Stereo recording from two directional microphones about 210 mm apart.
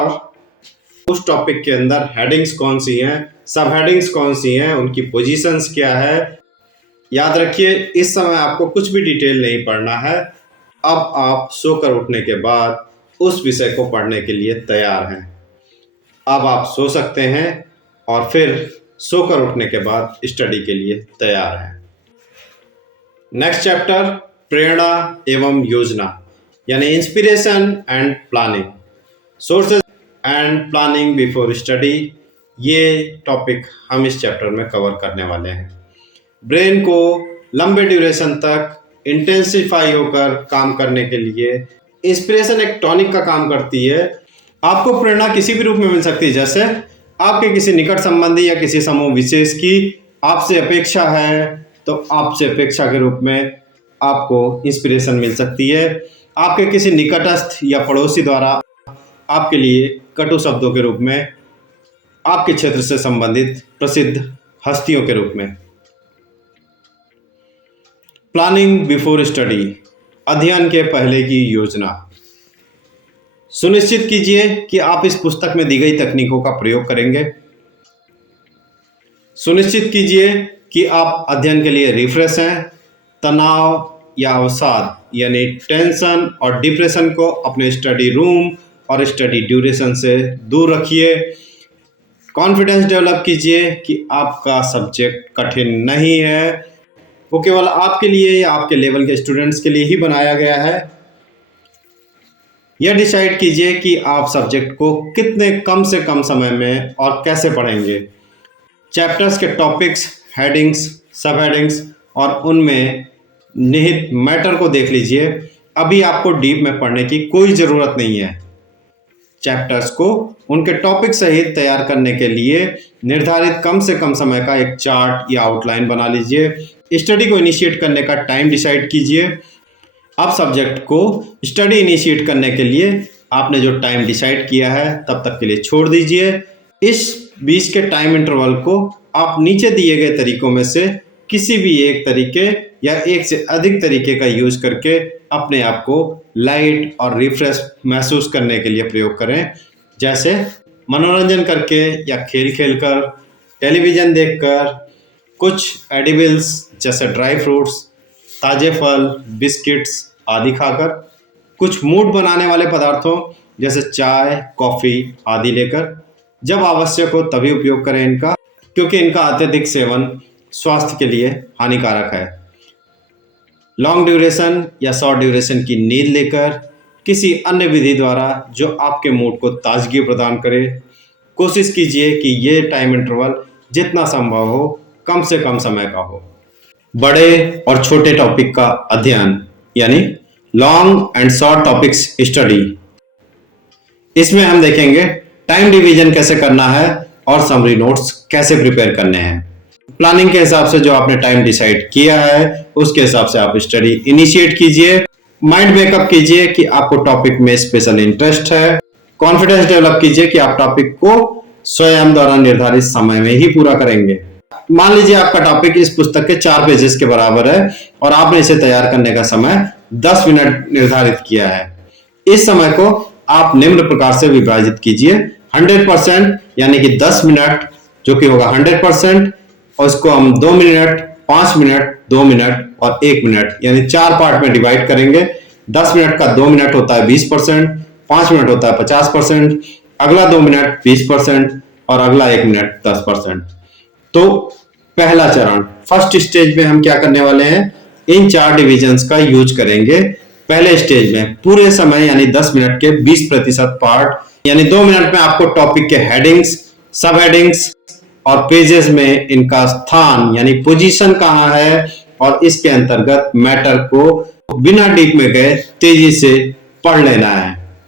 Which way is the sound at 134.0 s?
35° left (ahead or behind).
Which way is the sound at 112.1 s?
35° left (ahead or behind).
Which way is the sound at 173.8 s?
35° left (ahead or behind).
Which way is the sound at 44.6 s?
35° left (ahead or behind).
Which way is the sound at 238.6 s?
35° left (ahead or behind).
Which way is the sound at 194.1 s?
35° left (ahead or behind).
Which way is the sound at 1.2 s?
35° left (ahead or behind).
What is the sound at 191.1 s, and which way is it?
A man's voice, 35° left (ahead or behind).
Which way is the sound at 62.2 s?
35° left (ahead or behind).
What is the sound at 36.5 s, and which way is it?
Speech, 35° left (ahead or behind).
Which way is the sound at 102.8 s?
35° left (ahead or behind).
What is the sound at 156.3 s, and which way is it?
Speech, 35° left (ahead or behind).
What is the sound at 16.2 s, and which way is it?
Speech, 35° left (ahead or behind).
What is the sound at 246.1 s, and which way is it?
A man's voice, 30° left (ahead or behind).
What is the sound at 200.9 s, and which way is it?
A man's voice, 35° left (ahead or behind).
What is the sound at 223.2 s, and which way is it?
A man's voice, 35° left (ahead or behind).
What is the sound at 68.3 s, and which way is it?
Speech, 35° left (ahead or behind).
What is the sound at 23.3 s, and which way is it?
Speech, 35° left (ahead or behind).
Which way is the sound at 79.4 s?
40° left (ahead or behind).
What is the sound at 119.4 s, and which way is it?
Speech, 35° left (ahead or behind).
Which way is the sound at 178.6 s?
35° left (ahead or behind).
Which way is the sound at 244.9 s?
30° left (ahead or behind).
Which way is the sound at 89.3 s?
35° left (ahead or behind).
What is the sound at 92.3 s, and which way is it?
Speech, 35° left (ahead or behind).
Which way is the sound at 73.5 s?
30° left (ahead or behind).